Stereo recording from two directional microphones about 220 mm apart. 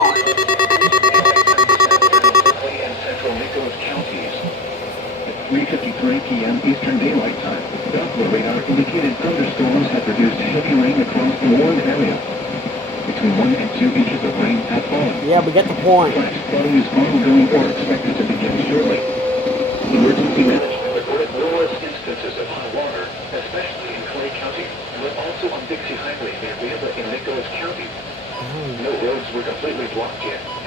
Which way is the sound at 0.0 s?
40° left (ahead or behind).